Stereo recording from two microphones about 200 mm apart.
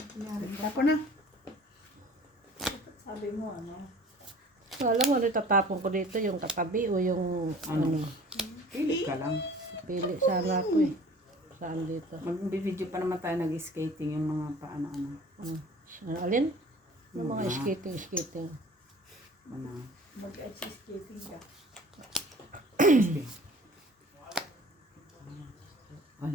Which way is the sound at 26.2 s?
10° right (ahead or behind).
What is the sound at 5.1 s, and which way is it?
Speech, 40° right (ahead or behind).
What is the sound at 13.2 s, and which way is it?
Speech, 10° right (ahead or behind).